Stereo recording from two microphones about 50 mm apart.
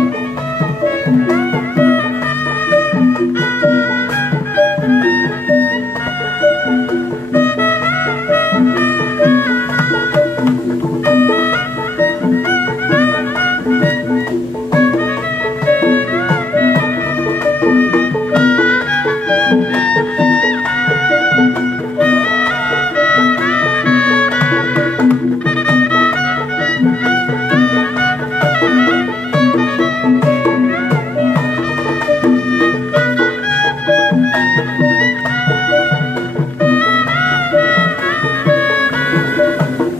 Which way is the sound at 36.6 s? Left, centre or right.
Left.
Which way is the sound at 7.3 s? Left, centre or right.
Left.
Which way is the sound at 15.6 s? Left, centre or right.
Left.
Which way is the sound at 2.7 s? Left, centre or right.
Left.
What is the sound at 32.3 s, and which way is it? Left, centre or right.
Music, left.